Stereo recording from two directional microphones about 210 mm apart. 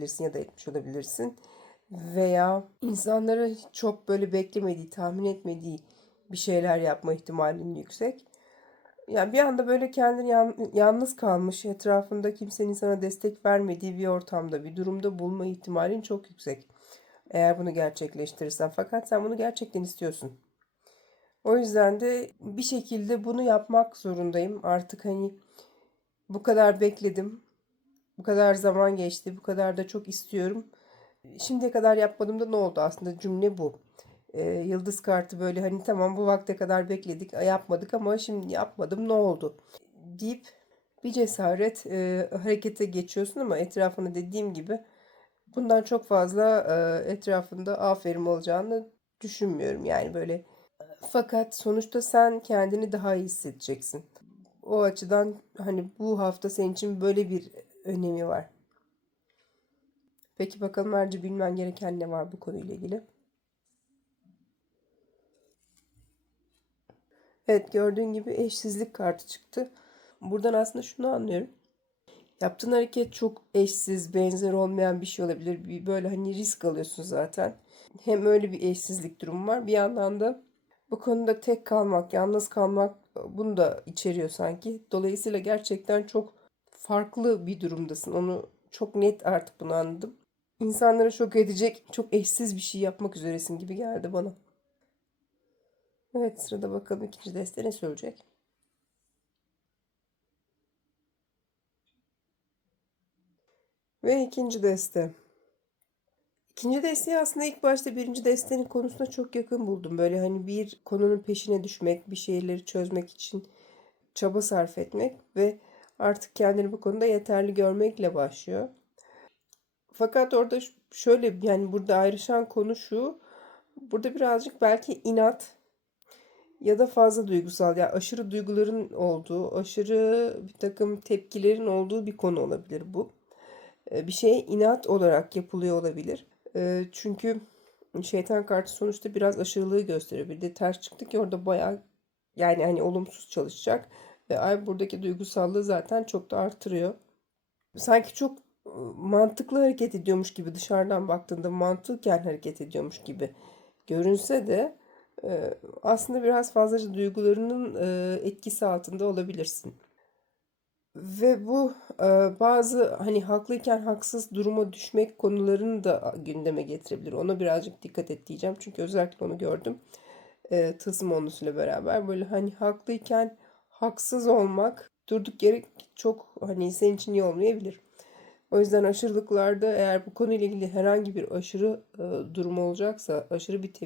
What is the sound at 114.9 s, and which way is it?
Speech, 35° left (ahead or behind).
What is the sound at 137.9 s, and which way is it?
Speech, 35° left (ahead or behind).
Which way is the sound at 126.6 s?
30° left (ahead or behind).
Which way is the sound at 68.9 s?
20° left (ahead or behind).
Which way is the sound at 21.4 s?
25° left (ahead or behind).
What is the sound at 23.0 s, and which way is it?
Speech, 20° left (ahead or behind).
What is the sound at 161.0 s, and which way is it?
Speech, 30° left (ahead or behind).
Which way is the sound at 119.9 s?
30° left (ahead or behind).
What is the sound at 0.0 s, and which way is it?
A woman's voice, 20° left (ahead or behind).